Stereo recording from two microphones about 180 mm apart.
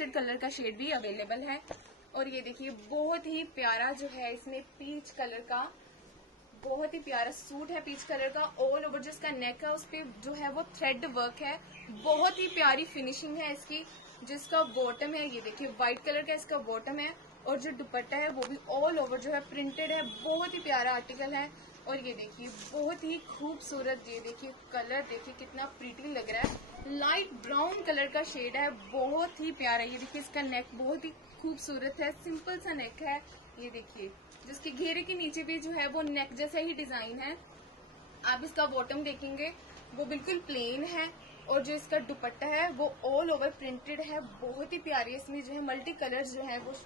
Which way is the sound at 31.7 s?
60° left (ahead or behind).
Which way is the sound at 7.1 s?
50° left (ahead or behind).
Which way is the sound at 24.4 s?
60° left (ahead or behind).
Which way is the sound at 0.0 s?
60° left (ahead or behind).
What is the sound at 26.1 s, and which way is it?
A woman's voice, 60° left (ahead or behind).